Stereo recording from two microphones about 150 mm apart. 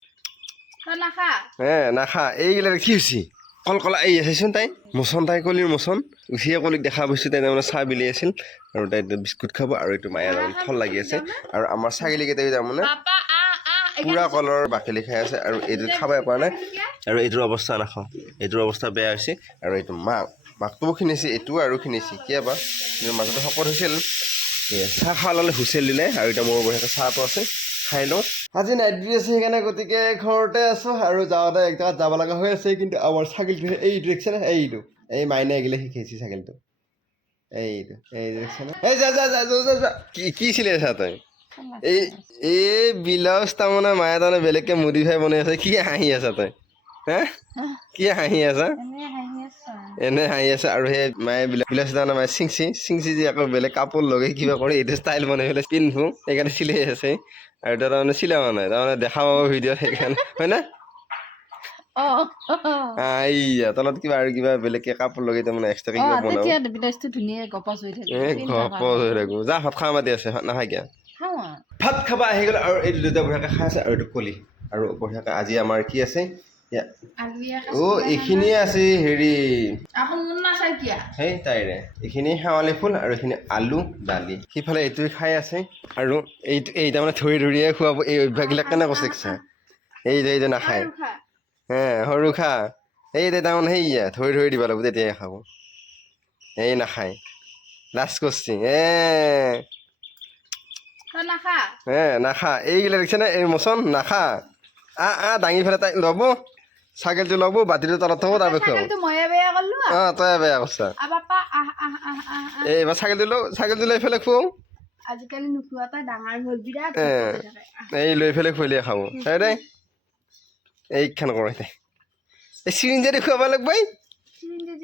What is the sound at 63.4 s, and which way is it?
Speech, 5° left (ahead or behind).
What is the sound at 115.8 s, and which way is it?
Speech, 15° right (ahead or behind).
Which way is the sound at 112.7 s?
10° right (ahead or behind).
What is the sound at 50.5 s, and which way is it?
Speech, 25° right (ahead or behind).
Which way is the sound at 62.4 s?
40° right (ahead or behind).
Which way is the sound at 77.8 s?
5° left (ahead or behind).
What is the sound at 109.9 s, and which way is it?
Speech, centre (ahead or behind).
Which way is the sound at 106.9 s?
20° right (ahead or behind).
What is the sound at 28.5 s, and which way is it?
Speech, 25° right (ahead or behind).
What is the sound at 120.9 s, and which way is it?
Speech, 5° right (ahead or behind).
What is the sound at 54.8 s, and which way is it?
Speech, 15° right (ahead or behind).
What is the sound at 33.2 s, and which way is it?
Speech, 45° right (ahead or behind).